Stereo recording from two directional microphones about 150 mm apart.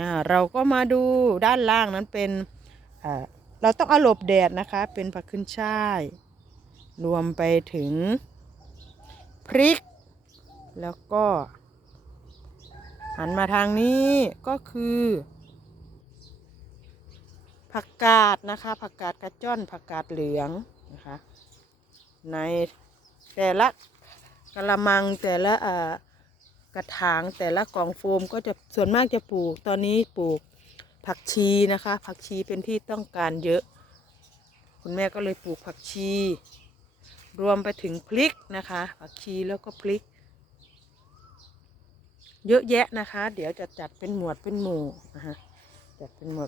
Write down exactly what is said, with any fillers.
เราก็มาดูด้านล่างนั้นเป็นเราต้องเอาหลบแดดนะคะเป็นผักขึ้นช่ายรวมไปถึงพริกแล้วก็หันมาทางนี้ก็คือผักกาดนะคะผักกาดกระจ้อนผักกาดเหลืองนะคะในแต่ละกะละมังแต่ละกระถางแต่ละกล่องโฟมก็จะส่วนมากจะปลูกตอนนี้ปลูกผักชีนะคะผักชีเป็นที่ต้องการเยอะคุณแม่ก็เลยปลูกผักชีรวมไปถึงพริกนะคะผักชีแล้วก็พริกเยอะแยะนะคะเดี๋ยวจะจัดเป็นหมวดเป็นหมู่นะคะจัดเป็นหมวด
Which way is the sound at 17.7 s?
20° left (ahead or behind).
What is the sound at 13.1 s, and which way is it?
Speech, 10° left (ahead or behind).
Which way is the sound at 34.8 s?
15° left (ahead or behind).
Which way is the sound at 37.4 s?
Centre (ahead or behind).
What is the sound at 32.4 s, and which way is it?
Speech, 10° left (ahead or behind).